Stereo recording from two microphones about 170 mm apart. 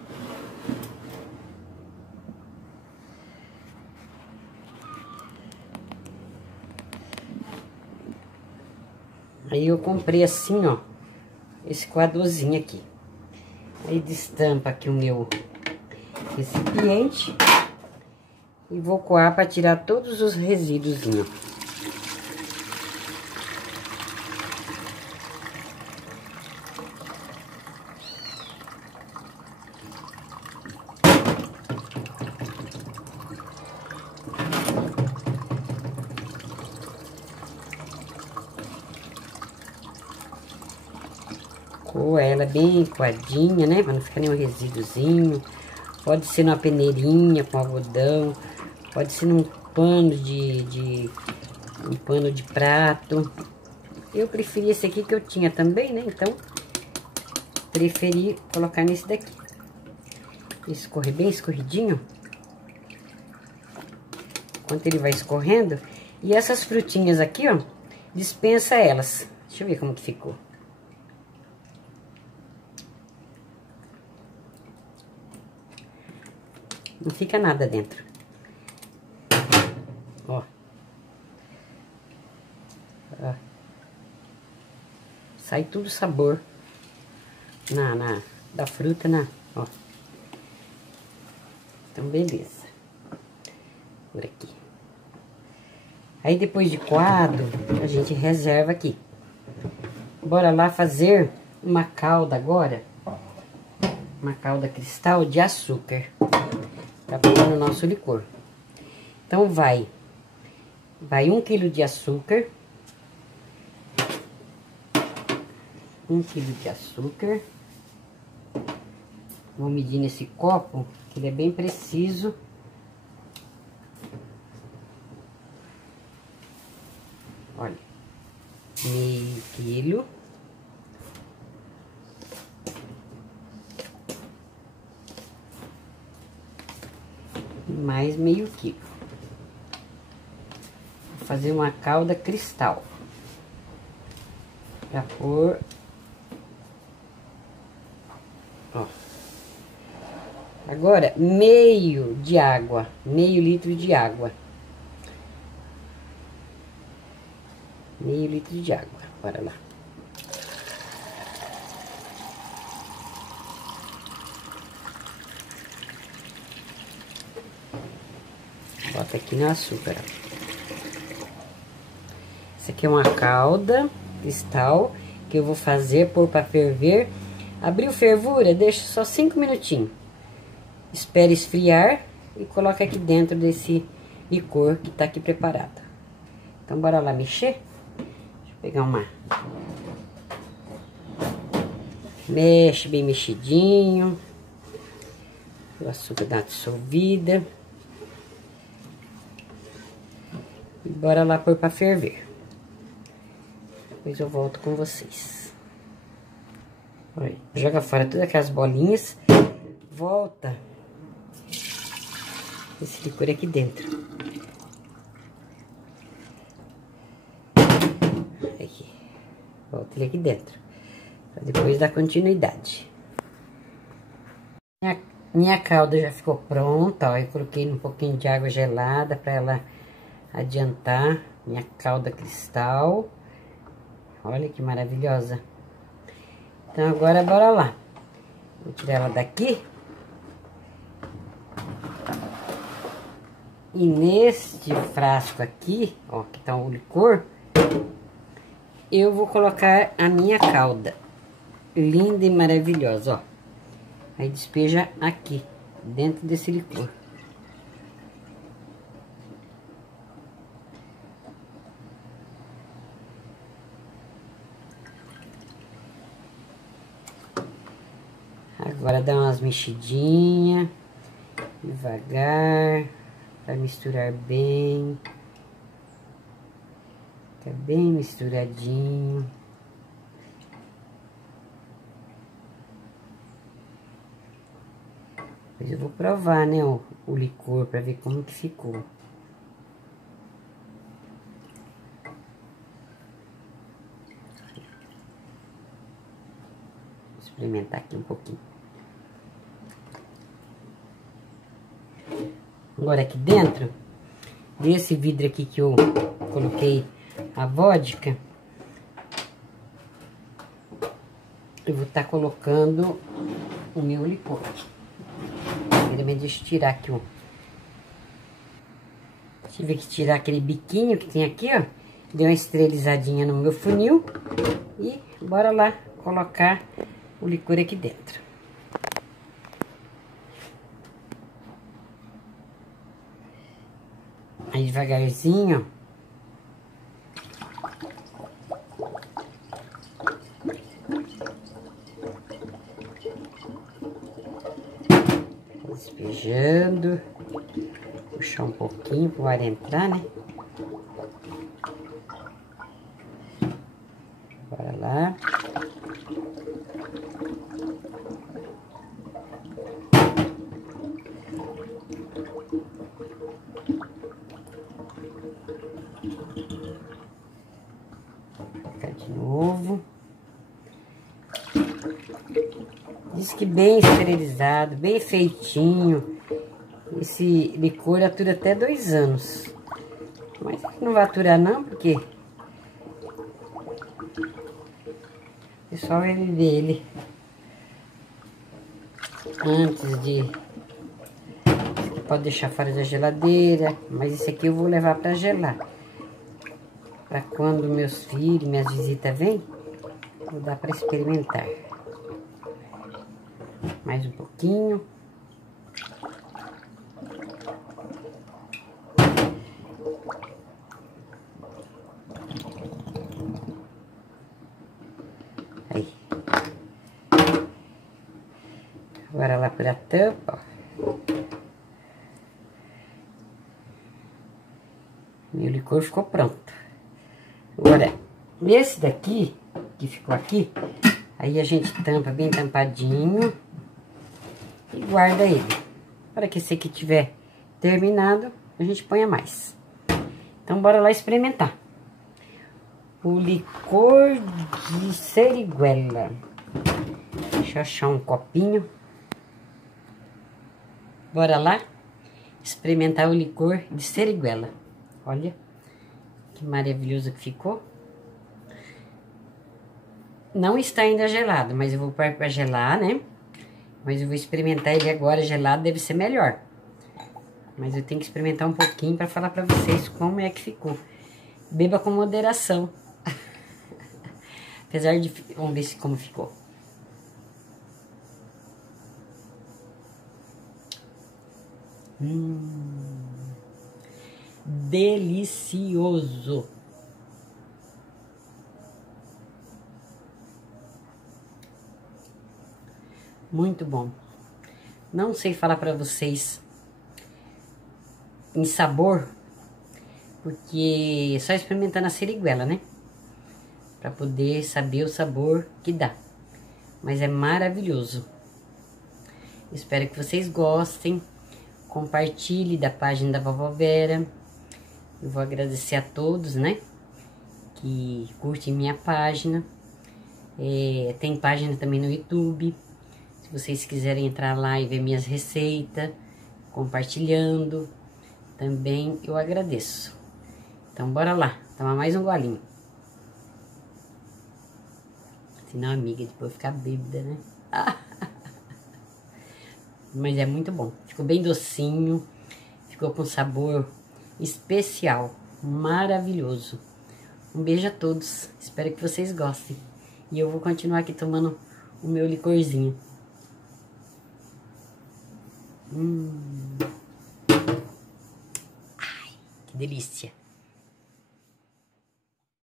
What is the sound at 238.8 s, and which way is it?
Speech, 15° right (ahead or behind).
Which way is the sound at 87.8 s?
25° left (ahead or behind).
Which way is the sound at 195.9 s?
30° left (ahead or behind).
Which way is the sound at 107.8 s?
25° left (ahead or behind).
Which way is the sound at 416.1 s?
10° left (ahead or behind).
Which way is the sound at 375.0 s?
15° right (ahead or behind).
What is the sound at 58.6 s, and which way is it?
Speech, 20° left (ahead or behind).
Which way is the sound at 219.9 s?
30° left (ahead or behind).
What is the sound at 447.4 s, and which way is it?
Speech, centre (ahead or behind).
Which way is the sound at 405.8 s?
10° left (ahead or behind).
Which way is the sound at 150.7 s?
35° left (ahead or behind).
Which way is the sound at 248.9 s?
25° right (ahead or behind).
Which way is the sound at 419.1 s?
20° right (ahead or behind).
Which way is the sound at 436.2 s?
10° right (ahead or behind).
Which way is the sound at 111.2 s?
20° left (ahead or behind).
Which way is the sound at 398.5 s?
20° right (ahead or behind).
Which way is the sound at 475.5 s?
Centre (ahead or behind).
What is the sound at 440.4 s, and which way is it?
Speech, 10° right (ahead or behind).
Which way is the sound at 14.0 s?
20° left (ahead or behind).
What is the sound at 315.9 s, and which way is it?
Speech, 20° right (ahead or behind).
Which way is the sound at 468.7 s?
Centre (ahead or behind).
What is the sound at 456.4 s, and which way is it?
Speech, centre (ahead or behind).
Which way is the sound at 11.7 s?
25° left (ahead or behind).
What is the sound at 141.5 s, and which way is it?
Speech, 15° left (ahead or behind).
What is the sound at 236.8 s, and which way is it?
Speech, 15° right (ahead or behind).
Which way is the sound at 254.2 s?
25° right (ahead or behind).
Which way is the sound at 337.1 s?
5° left (ahead or behind).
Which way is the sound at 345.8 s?
20° right (ahead or behind).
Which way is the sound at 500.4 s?
5° right (ahead or behind).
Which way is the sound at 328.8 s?
15° right (ahead or behind).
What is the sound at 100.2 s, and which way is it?
Speech, 15° left (ahead or behind).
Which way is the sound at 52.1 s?
25° left (ahead or behind).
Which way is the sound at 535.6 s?
Centre (ahead or behind).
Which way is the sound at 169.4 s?
25° left (ahead or behind).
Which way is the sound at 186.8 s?
20° left (ahead or behind).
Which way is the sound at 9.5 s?
20° left (ahead or behind).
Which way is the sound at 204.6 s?
20° left (ahead or behind).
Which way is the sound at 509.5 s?
Centre (ahead or behind).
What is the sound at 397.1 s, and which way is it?
Speech, 20° right (ahead or behind).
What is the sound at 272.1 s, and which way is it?
Speech, 20° right (ahead or behind).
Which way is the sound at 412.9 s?
10° left (ahead or behind).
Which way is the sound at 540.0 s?
Centre (ahead or behind).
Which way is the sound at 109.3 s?
25° left (ahead or behind).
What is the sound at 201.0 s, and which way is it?
Speech, 30° left (ahead or behind).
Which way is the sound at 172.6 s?
25° left (ahead or behind).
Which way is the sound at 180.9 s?
30° left (ahead or behind).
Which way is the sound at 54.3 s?
25° left (ahead or behind).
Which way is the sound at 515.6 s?
Centre (ahead or behind).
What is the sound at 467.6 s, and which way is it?
Speech, 5° right (ahead or behind).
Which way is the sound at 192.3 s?
30° left (ahead or behind).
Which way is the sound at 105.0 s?
20° left (ahead or behind).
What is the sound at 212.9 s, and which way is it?
Speech, 40° left (ahead or behind).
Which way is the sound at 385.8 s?
10° right (ahead or behind).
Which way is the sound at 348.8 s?
25° right (ahead or behind).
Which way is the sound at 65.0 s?
20° left (ahead or behind).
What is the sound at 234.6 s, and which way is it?
Speech, 20° right (ahead or behind).